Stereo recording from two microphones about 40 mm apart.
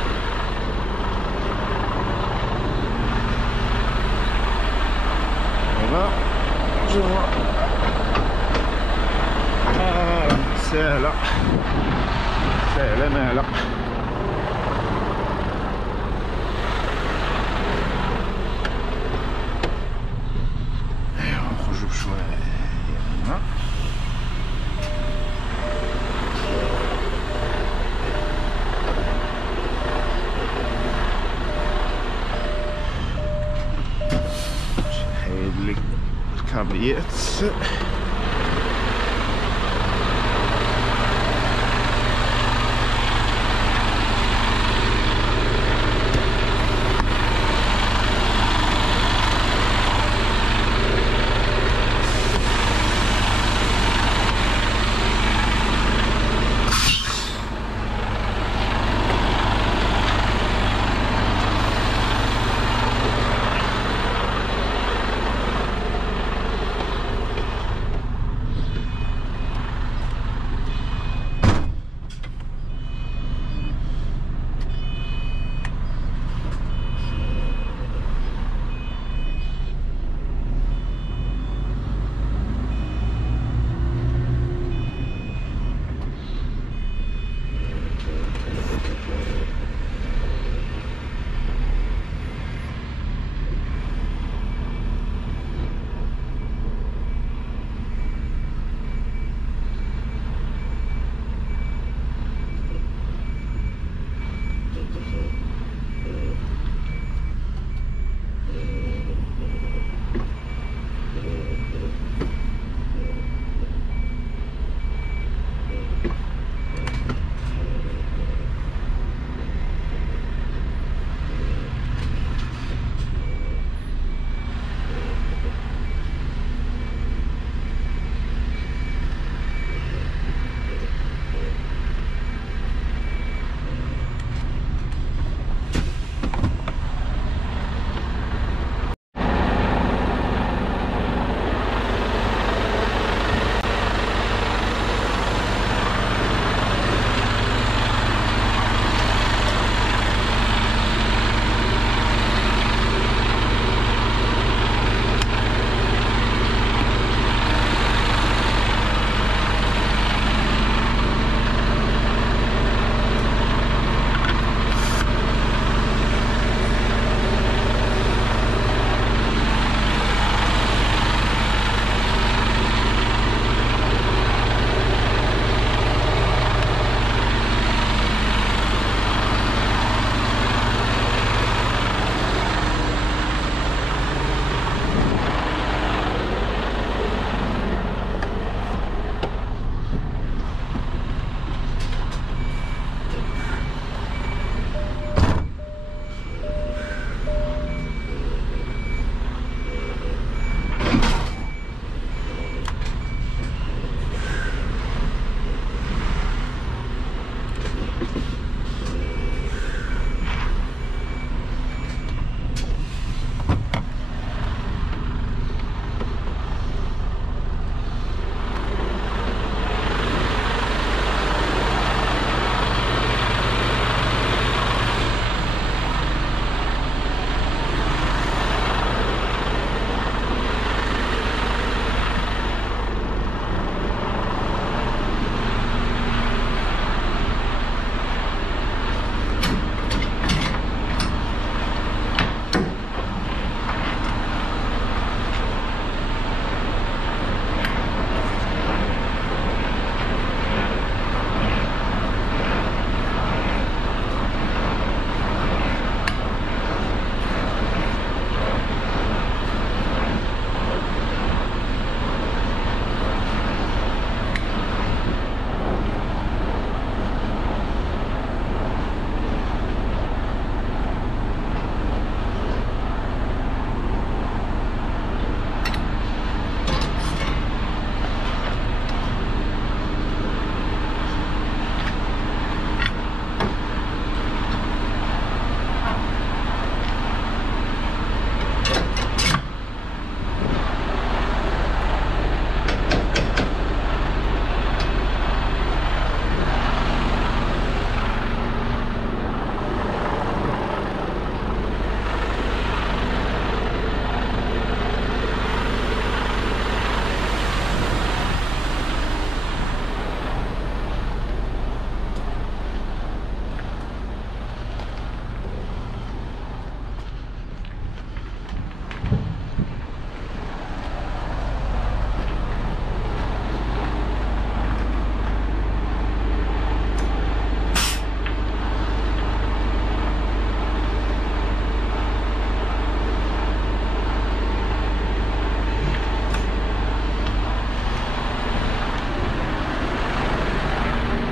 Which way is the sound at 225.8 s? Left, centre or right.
Centre.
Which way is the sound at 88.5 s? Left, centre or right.
Left.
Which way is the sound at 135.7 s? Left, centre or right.
Centre.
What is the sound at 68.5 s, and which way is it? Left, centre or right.
Vehicle, centre.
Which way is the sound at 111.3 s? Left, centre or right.
Centre.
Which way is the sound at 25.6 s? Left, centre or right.
Centre.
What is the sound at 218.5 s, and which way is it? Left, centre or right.
Vehicle, centre.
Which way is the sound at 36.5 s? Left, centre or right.
Centre.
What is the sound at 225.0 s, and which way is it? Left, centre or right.
Vehicle, centre.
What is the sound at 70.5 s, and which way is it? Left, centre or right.
Vehicle, centre.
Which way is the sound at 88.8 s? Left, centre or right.
Left.